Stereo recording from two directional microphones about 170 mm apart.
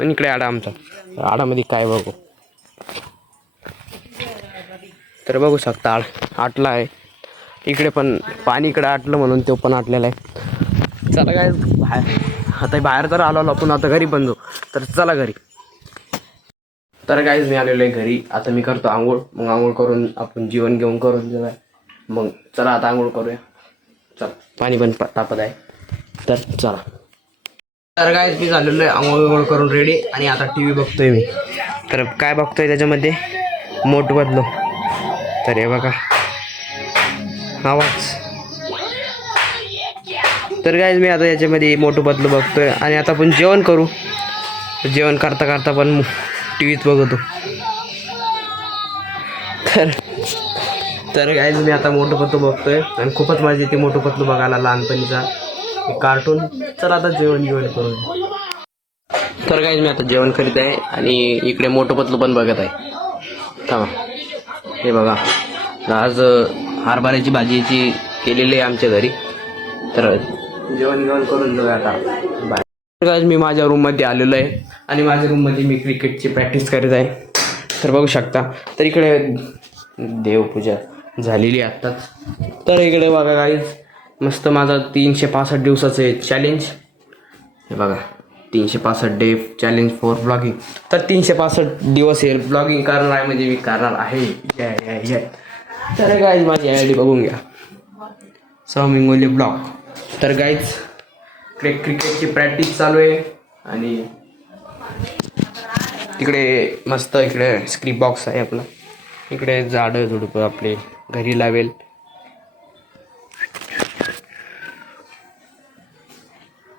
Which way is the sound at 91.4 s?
40° right (ahead or behind).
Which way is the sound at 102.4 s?
5° right (ahead or behind).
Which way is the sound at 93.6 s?
5° right (ahead or behind).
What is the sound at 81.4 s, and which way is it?
Speech, 70° right (ahead or behind).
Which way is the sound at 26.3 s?
45° right (ahead or behind).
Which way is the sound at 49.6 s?
20° right (ahead or behind).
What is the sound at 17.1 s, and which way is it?
Speech, 5° right (ahead or behind).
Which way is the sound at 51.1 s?
60° right (ahead or behind).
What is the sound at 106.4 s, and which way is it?
Speech, 10° left (ahead or behind).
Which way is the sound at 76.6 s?
5° left (ahead or behind).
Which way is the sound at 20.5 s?
5° right (ahead or behind).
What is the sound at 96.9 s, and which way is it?
Speech, 15° right (ahead or behind).